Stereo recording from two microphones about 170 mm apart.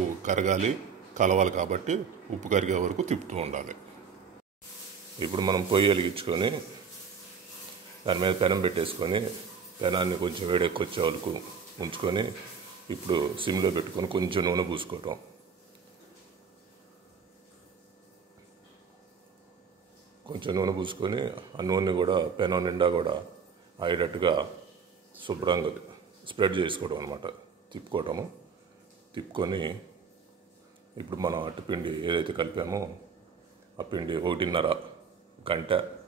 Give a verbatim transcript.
కరగాలి, కలవాలి కాబట్టి ఉప్పు కరిగే వరకు తిప్పుతూ ఉండాలి. ఇప్పుడు మనం పొయ్యి వెలిగించుకొని దాని మీద పెనం పెట్టేసుకొని పెనాన్ని కొంచెం వేడెక్కొచ్చే వరకు ఉంచుకొని ఇప్పుడు సిమ్లో పెట్టుకొని కొంచెం నూనె పూసుకోవటం. కొంచెం నూనె పూసుకొని ఆ నూనె కూడా పెనం నిండా కూడా అయ్యేటట్టుగా శుభ్రంగా స్ప్రెడ్ చేసుకోవడం అనమాట, తిప్పుకోవటము. తిప్పుకొని ఇప్పుడు మనం అట్టుపిండి ఏదైతే కలిపామో ఆ పిండి ఒకటిన్నర గంట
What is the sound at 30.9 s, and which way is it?
A man's voice, 25° right (ahead or behind).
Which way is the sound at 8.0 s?
30° right (ahead or behind).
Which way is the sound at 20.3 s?
25° right (ahead or behind).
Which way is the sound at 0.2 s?
45° right (ahead or behind).